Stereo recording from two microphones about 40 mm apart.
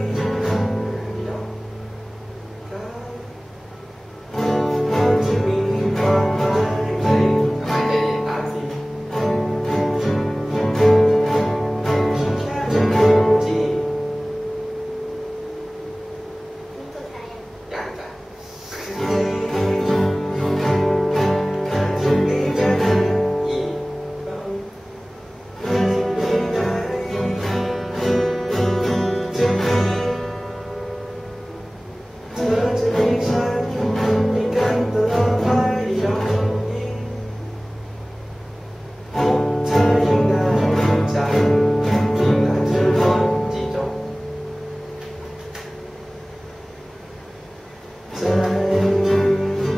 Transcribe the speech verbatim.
ใจ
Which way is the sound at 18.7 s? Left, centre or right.
Centre.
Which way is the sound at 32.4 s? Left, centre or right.
Centre.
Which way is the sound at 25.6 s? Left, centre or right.
Centre.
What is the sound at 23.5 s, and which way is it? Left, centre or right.
Music, centre.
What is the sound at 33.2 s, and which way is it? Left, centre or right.
Music, centre.